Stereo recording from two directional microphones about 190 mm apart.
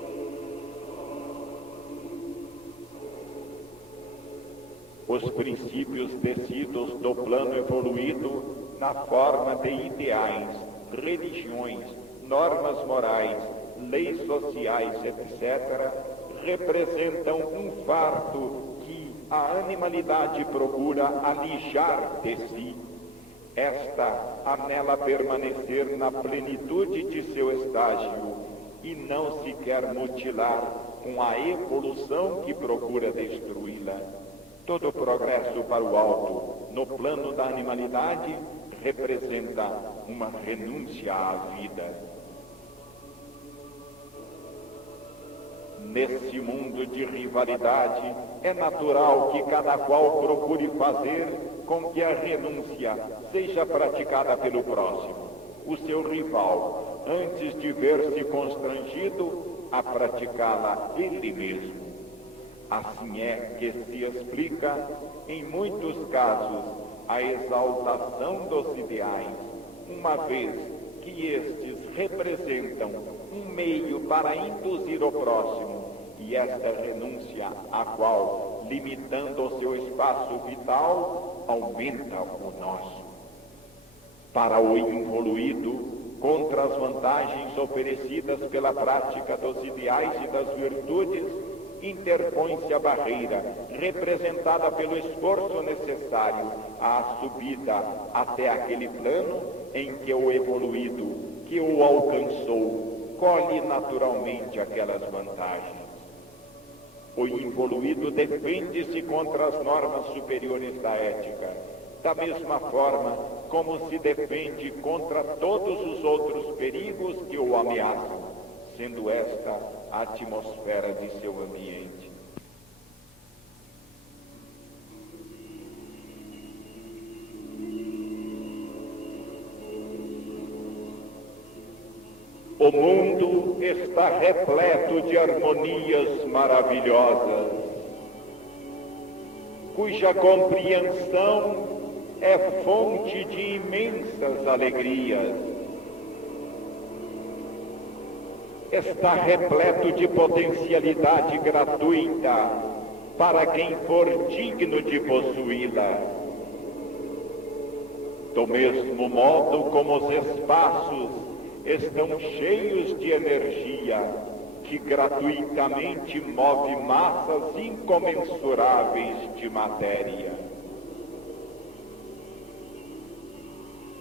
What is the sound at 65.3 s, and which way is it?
A man's voice, 35° left (ahead or behind).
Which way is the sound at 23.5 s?
35° left (ahead or behind).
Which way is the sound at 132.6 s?
35° left (ahead or behind).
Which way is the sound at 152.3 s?
35° left (ahead or behind).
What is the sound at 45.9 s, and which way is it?
A man's voice, 35° left (ahead or behind).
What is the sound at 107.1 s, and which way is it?
A man's voice, 35° left (ahead or behind).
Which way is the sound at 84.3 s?
35° left (ahead or behind).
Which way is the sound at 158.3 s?
35° left (ahead or behind).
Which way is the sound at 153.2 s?
40° left (ahead or behind).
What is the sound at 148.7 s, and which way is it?
A man's voice, 35° left (ahead or behind).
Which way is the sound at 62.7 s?
30° left (ahead or behind).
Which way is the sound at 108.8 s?
35° left (ahead or behind).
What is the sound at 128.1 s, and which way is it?
Music, 40° left (ahead or behind).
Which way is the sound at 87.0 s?
35° left (ahead or behind).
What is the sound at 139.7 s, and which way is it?
A man's voice, 35° left (ahead or behind).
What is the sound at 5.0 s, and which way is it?
A man's voice, 35° left (ahead or behind).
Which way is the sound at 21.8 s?
35° left (ahead or behind).